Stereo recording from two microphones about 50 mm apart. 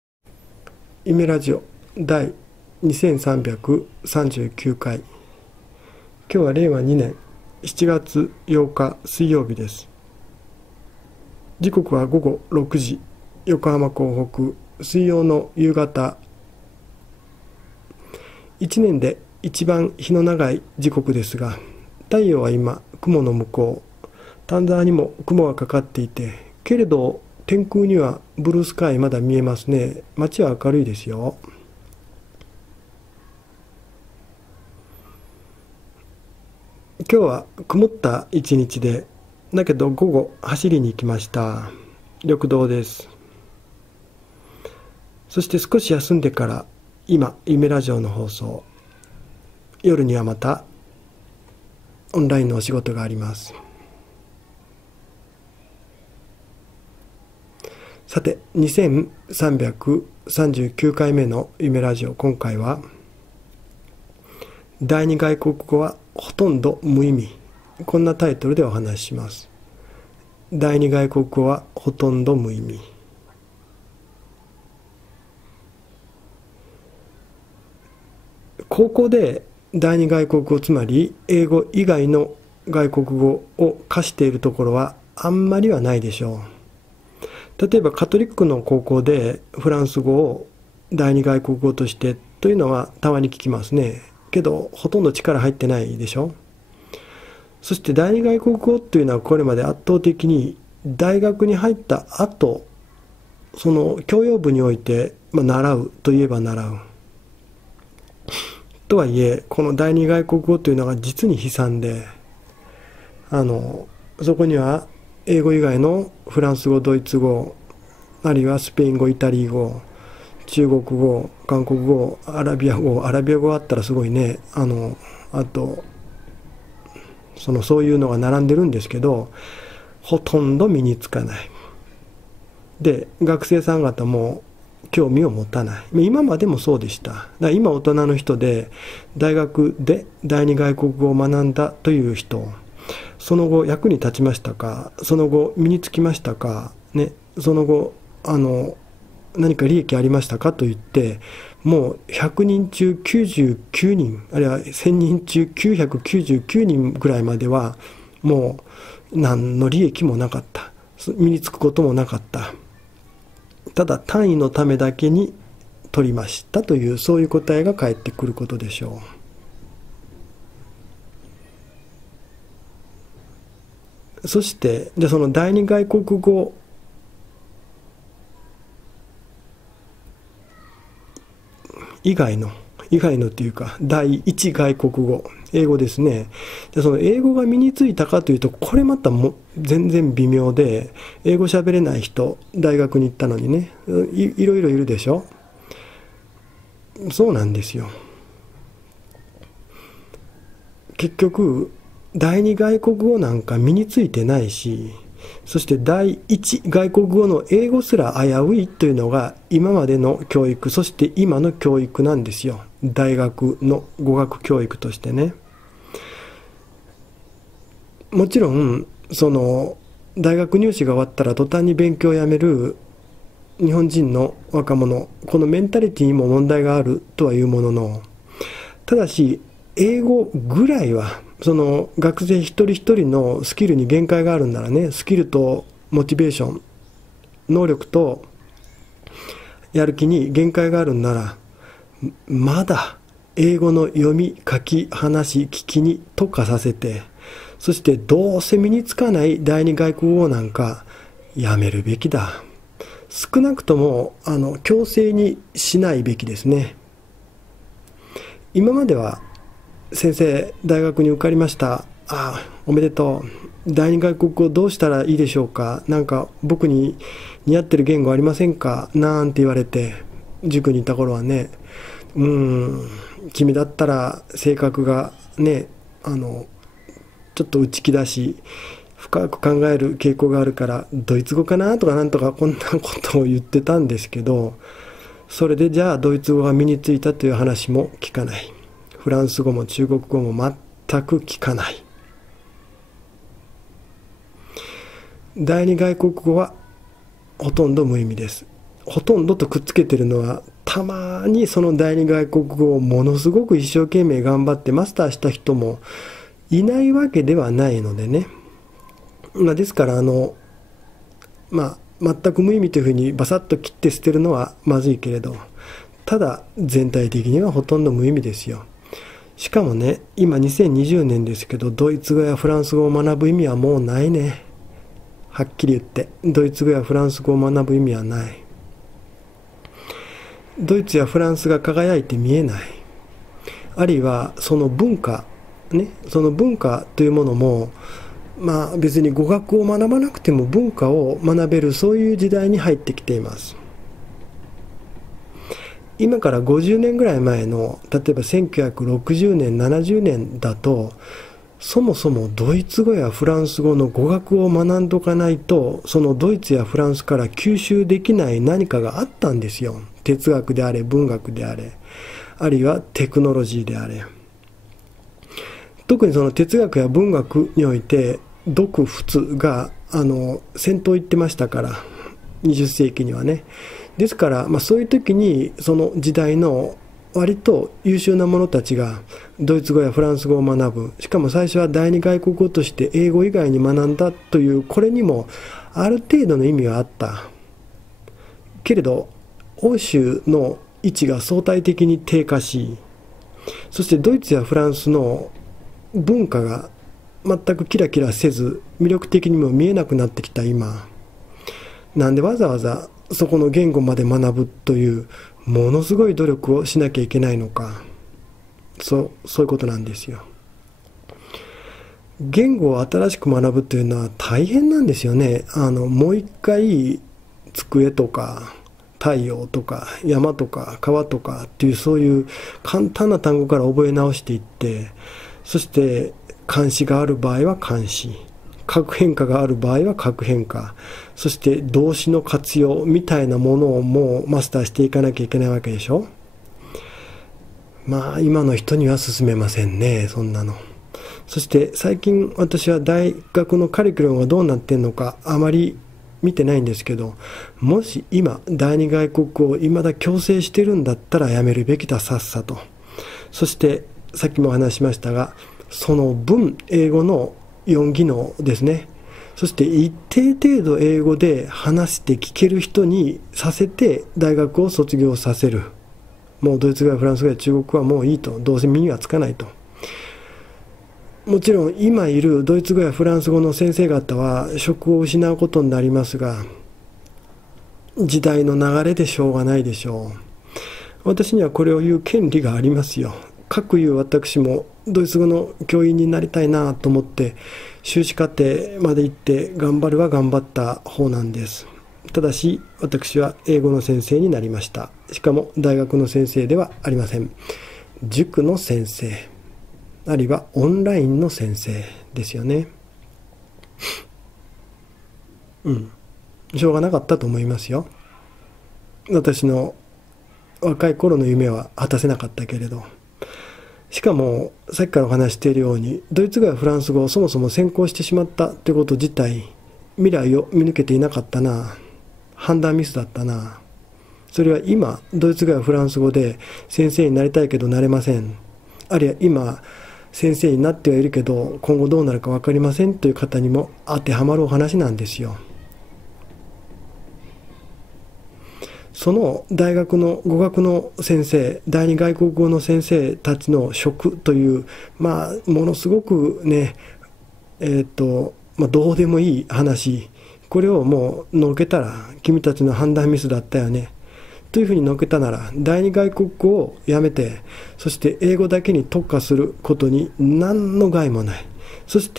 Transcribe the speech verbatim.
イメラジオ第にせんさんびゃくさんじゅうきゅうかい。今日はれいわにねんしちがつようか水曜日です。時刻はごごろくじ、横浜港北、水曜の夕方。いちねんで一番日の長い時刻ですが、太陽は今雲の向こう、丹沢にも雲がかかっていて、けれど天空にはブルースカイまだ見えますね。街は明るいですよ。今日は曇った一日で、だけど午後走りに行きました。緑道です。そして少し休んでから今夢ラジオの放送、夜にはまたオンラインのお仕事があります。さて、にせんさんびゃくさんじゅうきゅうかいめの夢ラジオ、今回は第二外国語はほとんど無意味、こんなタイトルでお話しします。第二外国語はほとんど無意味。高校で第二外国語、つまり英語以外の外国語を課しているところはあんまりはないでしょう。例えばカトリックの高校でフランス語を第二外国語としてというのはたまに聞きますね。けどほとんど力入ってないでしょ。そして第二外国語というのはこれまで圧倒的に大学に入った後、その教養部において、まあ、習うといえば習う。とはいえこの第二外国語というのが実に悲惨で、あのそこには英語以外のフランス語、ドイツ語、あるいはスペイン語、イタリア語、中国語、韓国語、アラビア語、アラビア語あったらすごいね、あのあとそのそういうのが並んでるんですけど、ほとんど身につかない。で、学生さん方も興味を持たない。今までもそうでした。だから今大人の人で大学で第二外国語を学んだという人、その後役に立ちましたか、その後身につきましたか、ね、その後あの何か利益ありましたかと言って、もうひゃくにんちゅうきゅうじゅうきゅうにん、あるいはせんにんちゅうきゅうひゃくきゅうじゅうきゅうにんぐらいまではもう何の利益もなかった、身につくこともなかった、ただ単位のためだけに取りましたという、そういう答えが返ってくることでしょう。そしてじゃあその第二外国語以外の以外のというか第一外国語、英語ですね。でその英語が身についたかというと、これまたも全然微妙で、英語喋れない人、大学に行ったのにね、 い, いろいろいるでしょ。そうなんですよ。結局第二外国語なんか身についてないし、そして第一外国語の英語すら危ういというのが今までの教育、そして今の教育なんですよ。大学の語学教育としてね。もちろんその大学入試が終わったら途端に勉強をやめる日本人の若者、このメンタリティにも問題があるとはいうものの、ただし英語ぐらいはその学生一人一人のスキルに限界があるんならね、スキルとモチベーション、能力とやる気に限界があるんなら、まだ英語の読み書き話聞きに特化させて、そしてどうせ身につかない第二外国語なんかやめるべきだ。少なくともあの強制にしないべきですね。今までは先生大学に受かりました、ああおめでとう、第二外国語どうしたらいいでしょうか、なんか僕に似合ってる言語ありませんかなんて言われて、塾にいた頃はね、うーん君だったら性格がね、あのちょっと内気だし深く考える傾向があるからドイツ語かなとかなんとかこんなことを言ってたんですけど、それでじゃあドイツ語が身についたという話も聞かない。フランス語も中国語も全く聞かない。 第二外国語はほとんど無意味です。ほとんどとくっつけてるのは、たまにその第二外国語をものすごく一生懸命頑張ってマスターした人もいないわけではないのでね。まあ、ですからあのまあ全く無意味というふうにバサッと切って捨てるのはまずいけれど、ただ全体的にはほとんど無意味ですよ。しかもね、今にせんにじゅうねんですけど、ドイツ語やフランス語を学ぶ意味はもうないね。はっきり言ってドイツ語やフランス語を学ぶ意味はない。ドイツやフランスが輝いて見えない。あるいはその文化ね、その文化というものも、まあ別に語学を学ばなくても文化を学べる、そういう時代に入ってきています。今からごじゅうねんぐらい前の、例えばせんきゅうひゃくろくじゅうねんななじゅうねんだと、そもそもドイツ語やフランス語の語学を学んどかないと、そのドイツやフランスから吸収できない何かがあったんですよ。哲学であれ、文学であれ、あるいはテクノロジーであれ。特にその哲学や文学において独仏があの先頭行ってましたから、にじゅっせいきにはね。ですから、まあ、そういう時にその時代の割と優秀な者たちがドイツ語やフランス語を学ぶ、しかも最初は第二外国語として英語以外に学んだという、これにもある程度の意味はあったけれど、欧州の位置が相対的に低下し、そしてドイツやフランスの文化が全くキラキラせず魅力的にも見えなくなってきた今、なんでわざわざそこの言語まで学ぶというものすごい努力をしなきゃいけないのか。そうそういうことなんですよ。言語を新しく学ぶというのは大変なんですよね。あのもう一回机とか太陽とか山とか川とかっていう、そういう簡単な単語から覚え直していって、そして漢詩がある場合は漢詩、核変化がある場合は核変化、そして動詞の活用みたいなものをもうマスターしていかなきゃいけないわけでしょ。まあ今の人には進めませんね、そんなの。そして最近私は大学のカリキュラムがどうなってんのかあまり見てないんですけど、もし今第二外国語をいまだ強制してるんだったらやめるべきだ、さっさと。そしてさっきも話しましたが、その文、英語のよん技能ですね。そして一定程度英語で話して聞ける人にさせて大学を卒業させる。もうドイツ語やフランス語や中国語はもういいと、どうせ身にはつかないと。もちろん今いるドイツ語やフランス語の先生方は職を失うことになりますが、時代の流れでしょうがないでしょう。私にはこれを言う権利がありますよ。かくいう私もドイツ語の教員になりたいなと思って修士課程まで行って頑張るは頑張った方なんです。ただし私は英語の先生になりました。しかも大学の先生ではありません。塾の先生、あるいはオンラインの先生ですよね。うんしょうがなかったと思いますよ。私の若い頃の夢は果たせなかったけれど、しかもさっきからお話しているようにドイツ語やフランス語をそもそも専攻してしまったということ自体、未来を見抜けていなかったな、判断ミスだったな。それは今ドイツ語やフランス語で先生になりたいけどなれません、あるいは今先生になってはいるけど今後どうなるか分かりませんという方にも当てはまるお話なんですよ。その大学の語学の先生、第二外国語の先生たちの職という、まあものすごくね、えっと、まあ、どうでもいい話、これをもうのけたら君たちの判断ミスだったよねというふうにのけたなら、第二外国語をやめて、そして英語だけに特化することに何の害もない。そして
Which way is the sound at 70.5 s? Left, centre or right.
Centre.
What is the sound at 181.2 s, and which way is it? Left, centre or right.
Speech, centre.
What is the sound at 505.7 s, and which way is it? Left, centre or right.
Speech, centre.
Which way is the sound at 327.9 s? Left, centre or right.
Centre.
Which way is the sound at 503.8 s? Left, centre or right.
Centre.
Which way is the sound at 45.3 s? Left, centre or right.
Centre.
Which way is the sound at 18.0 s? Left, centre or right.
Centre.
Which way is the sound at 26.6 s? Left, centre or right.
Centre.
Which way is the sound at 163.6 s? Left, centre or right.
Centre.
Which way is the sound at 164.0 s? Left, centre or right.
Centre.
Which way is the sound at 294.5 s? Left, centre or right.
Centre.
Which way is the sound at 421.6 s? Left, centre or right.
Centre.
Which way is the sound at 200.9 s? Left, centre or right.
Centre.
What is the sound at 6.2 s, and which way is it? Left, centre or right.
Speech, centre.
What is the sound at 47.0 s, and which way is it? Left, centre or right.
Speech, centre.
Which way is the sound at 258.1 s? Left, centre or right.
Centre.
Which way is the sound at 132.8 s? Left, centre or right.
Centre.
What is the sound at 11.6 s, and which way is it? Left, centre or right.
Speech, centre.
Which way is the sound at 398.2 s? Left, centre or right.
Centre.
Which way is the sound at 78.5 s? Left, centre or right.
Centre.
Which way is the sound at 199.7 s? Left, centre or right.
Centre.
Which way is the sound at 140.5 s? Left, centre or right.
Centre.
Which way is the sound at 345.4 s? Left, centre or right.
Centre.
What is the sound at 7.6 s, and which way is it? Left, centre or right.
Speech, centre.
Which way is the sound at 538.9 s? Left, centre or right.
Centre.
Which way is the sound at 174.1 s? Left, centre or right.
Centre.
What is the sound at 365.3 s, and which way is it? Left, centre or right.
Speech, centre.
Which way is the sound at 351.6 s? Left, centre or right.
Centre.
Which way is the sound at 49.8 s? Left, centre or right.
Centre.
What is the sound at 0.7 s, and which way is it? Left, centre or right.
Speech, centre.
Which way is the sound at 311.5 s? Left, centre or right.
Centre.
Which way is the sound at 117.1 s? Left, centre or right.
Centre.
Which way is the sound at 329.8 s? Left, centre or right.
Centre.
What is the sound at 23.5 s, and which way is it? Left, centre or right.
Speech, centre.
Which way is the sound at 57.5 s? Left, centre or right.
Centre.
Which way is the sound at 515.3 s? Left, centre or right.
Centre.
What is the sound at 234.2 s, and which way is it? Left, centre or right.
Speech, centre.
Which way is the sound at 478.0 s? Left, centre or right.
Centre.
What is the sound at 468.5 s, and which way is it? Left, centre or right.
Speech, centre.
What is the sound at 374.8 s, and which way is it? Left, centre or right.
Speech, centre.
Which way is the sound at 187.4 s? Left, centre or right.
Centre.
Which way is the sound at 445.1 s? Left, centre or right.
Centre.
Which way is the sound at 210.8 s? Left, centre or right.
Centre.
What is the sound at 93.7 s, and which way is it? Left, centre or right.
Speech, centre.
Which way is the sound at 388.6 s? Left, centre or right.
Centre.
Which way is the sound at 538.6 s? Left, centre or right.
Centre.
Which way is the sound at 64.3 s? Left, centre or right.
Centre.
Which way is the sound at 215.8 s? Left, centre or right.
Centre.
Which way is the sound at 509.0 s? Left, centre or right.
Centre.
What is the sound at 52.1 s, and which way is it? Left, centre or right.
Speech, centre.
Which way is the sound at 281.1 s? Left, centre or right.
Centre.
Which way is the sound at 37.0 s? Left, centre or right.
Centre.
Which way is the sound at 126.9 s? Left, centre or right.
Centre.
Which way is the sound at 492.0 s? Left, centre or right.
Centre.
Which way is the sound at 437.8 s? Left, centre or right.
Centre.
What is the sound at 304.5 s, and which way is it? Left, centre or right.
Speech, centre.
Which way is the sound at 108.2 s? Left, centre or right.
Centre.